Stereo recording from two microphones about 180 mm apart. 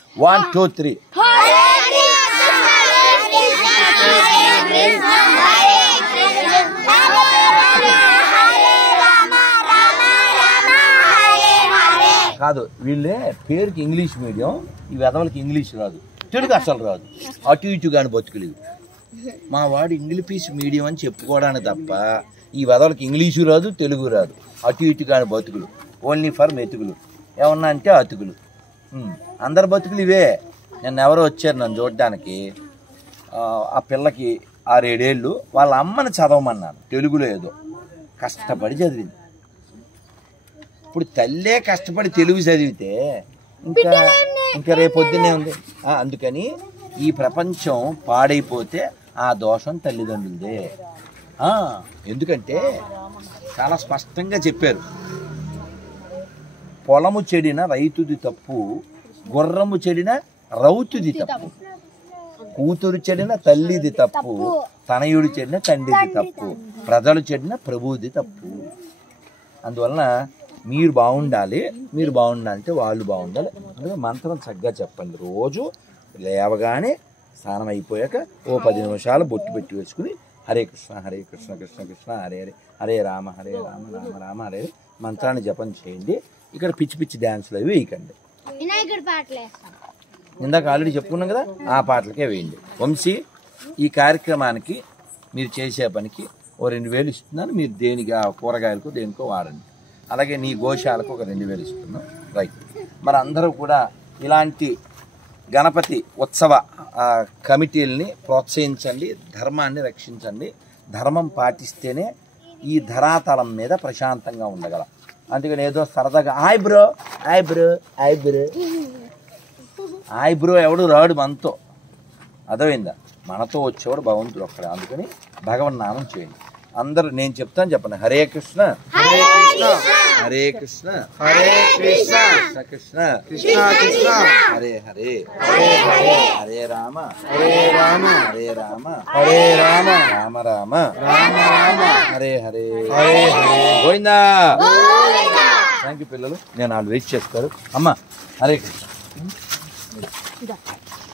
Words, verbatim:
One, two, three. కాదు, వీళ్ళే పేరుకి ఇంగ్లీష్ మీడియం, ఈ వెధవలకి ఇంగ్లీష్ రాదు, తెలుగు అసలు రాదు, అటు ఇటు కానీ బతుకులేదు. మా వాడు ఇంగ్లీష్ మీడియం అని చెప్పుకోవడానికి తప్ప ఈ వెధవలకి ఇంగ్లీషు రాదు, తెలుగు రాదు, అటు ఇటు కానీ బతుకులు. ఓన్లీ ఫర్ మెతుకులు, ఏమన్నా అంటే అతుకులు. అందరు బతుకులు ఇవే. నిన్న ఎవరో వచ్చారు నన్ను చూడడానికి. ఆ పిల్లకి ఆరేడేళ్ళు, వాళ్ళ అమ్మని చదవమన్నాను తెలుగులో, ఏదో కష్టపడి చదివింది. ఇప్పుడు తల్లే కష్టపడి తెలుగు చదివితే ఇంకా ఇంకా రేపొద్దునే ఉంది. అందుకని ఈ ప్రపంచం పాడైపోతే ఆ దోషం తల్లిదండ్రులదే. ఎందుకంటే చాలా స్పష్టంగా చెప్పారు, పొలము చెడిన రైతుది తప్పు, గుర్రము చెడిన రౌతుది తప్పు, కూతురు చెడిన తల్లిది తప్పు, తనయుడు చెడిన తండ్రిది తప్పు, ప్రజలు చెడిన ప్రభువుది తప్పు. అందువలన మీరు బాగుండాలి, మీరు బాగుండాలంటే వాళ్ళు బాగుండాలి. అందుకే మంత్రం చక్కగా చెప్పండి. రోజు లేవగానే స్నానం అయిపోయాక ఓ పది నిమిషాలు బొట్టు పెట్టి వేసుకుని హరే కృష్ణ హరే కృష్ణ కృష్ణ కృష్ణ హరే హరే హరే రామ హరే రామ రామ రామ హరే మంత్రాన్ని జపం చేయండి. ఇక్కడ పిచ్చి పిచ్చి డ్యాన్సులు అవి వేయకండి. ఇందాక ఆల్రెడీ చెప్పుకున్నాం కదా, ఆ పాటలకే వేయండి. వంశీ, ఈ కార్యక్రమానికి మీరు చేసే పనికి ఓ రెండు వేలు ఇస్తున్నాను, మీరు దేనికి కూరగాయలకు దేనికో వాడండి. అలాగే నీ గోశాలకు ఒక రెండు వేలు ఇస్తున్నాం. రైట్. మరి అందరూ కూడా ఇలాంటి గణపతి ఉత్సవ కమిటీలని ప్రోత్సహించండి, ధర్మాన్ని రక్షించండి. ధర్మం పాటిస్తేనే ఈ ధరాతలం మీద ప్రశాంతంగా ఉండగలం. అందుకని ఏదో సరదాగా ఐబ్రో ఐబ్రో ఐబ్రో ఐబ్రో ఎవడు రాడు మనతో, అర్థమైందా? మనతో వచ్చేవాడు భగవంతుడు ఒక్కడే. అందుకని భగవన్నామం చేయండి. అందరూ నేను చెప్తాను, చెప్పండి. హరే కృష్ణ హరే కృష్ణ హరే కృష్ణ హరే కృష్ణ కృష్ణ కృష్ణ కృష్ణ హరే హరే హరే హరే హరే రామ హరే రామ హరే రామ హరే రామ రామ రామ రామ రామ హరే హరే హరే హరే గోవిందా. థ్యాంక్ యూ పిల్లలు, నేను వాళ్ళు వెయిట్ చేస్తారు. అమ్మ హరే కృష్ణ.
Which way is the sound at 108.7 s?
45° right (ahead or behind).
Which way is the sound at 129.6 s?
20° right (ahead or behind).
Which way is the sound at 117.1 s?
5° left (ahead or behind).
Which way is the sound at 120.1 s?
5° left (ahead or behind).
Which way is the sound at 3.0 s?
20° right (ahead or behind).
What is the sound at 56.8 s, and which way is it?
Speech, 10° left (ahead or behind).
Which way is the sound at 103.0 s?
15° left (ahead or behind).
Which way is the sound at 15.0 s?
5° left (ahead or behind).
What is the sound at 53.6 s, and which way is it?
Speech, 65° right (ahead or behind).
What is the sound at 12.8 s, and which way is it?
Speech, 15° left (ahead or behind).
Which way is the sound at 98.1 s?
10° left (ahead or behind).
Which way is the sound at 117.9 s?
30° right (ahead or behind).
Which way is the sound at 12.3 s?
5° right (ahead or behind).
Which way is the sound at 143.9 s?
15° left (ahead or behind).